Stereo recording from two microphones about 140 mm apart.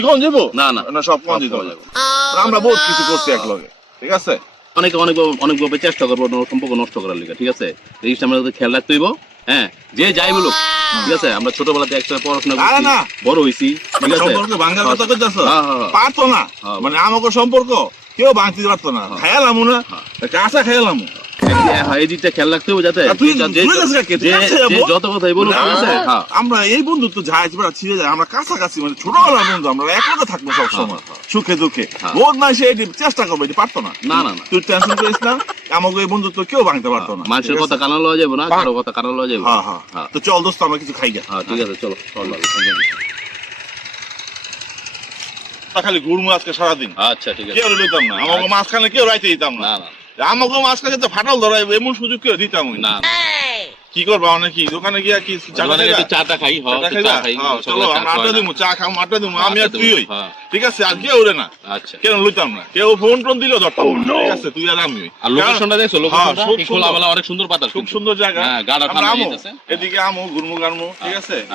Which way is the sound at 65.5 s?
10° right (ahead or behind).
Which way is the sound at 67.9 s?
10° left (ahead or behind).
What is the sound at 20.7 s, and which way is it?
Speech, 5° right (ahead or behind).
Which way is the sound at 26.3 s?
25° right (ahead or behind).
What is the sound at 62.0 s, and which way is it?
A man's voice, 10° left (ahead or behind).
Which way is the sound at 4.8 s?
Centre (ahead or behind).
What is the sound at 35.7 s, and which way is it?
Speech, 20° right (ahead or behind).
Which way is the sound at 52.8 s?
Centre (ahead or behind).